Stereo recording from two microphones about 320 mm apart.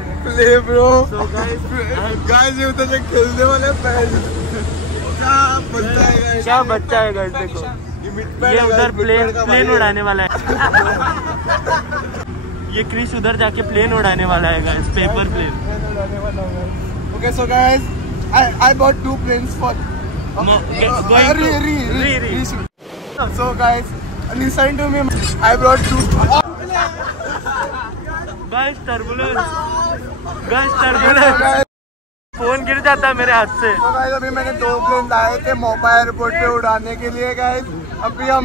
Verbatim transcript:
Play bro. So guys, guys ये उधर से खेलने वाले पैर क्या बच्चा है गाइस, क्या बच्चा है गाइस, देखो ये उधर प्लेन प्लेन उड़ाने वाला है। ये क्रिस उधर जाके प्लेन उड़ाने वाला है guys, paper plane. Okay so guys, I I bought two planes for going to re re So guys, listen to me. I brought two. Guys turbulence. Guys turbulence. Phone गिर जाता है मेरे हाथ से। तो गाइस अभी मैंने दो प्लेन लाए थे मोपा एयरपोर्ट पे उड़ाने के लिए गाइस। अभी हम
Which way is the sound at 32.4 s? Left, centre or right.
Centre.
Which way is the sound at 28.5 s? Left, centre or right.
Centre.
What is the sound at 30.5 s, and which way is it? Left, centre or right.
Speech, centre.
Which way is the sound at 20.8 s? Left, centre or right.
Centre.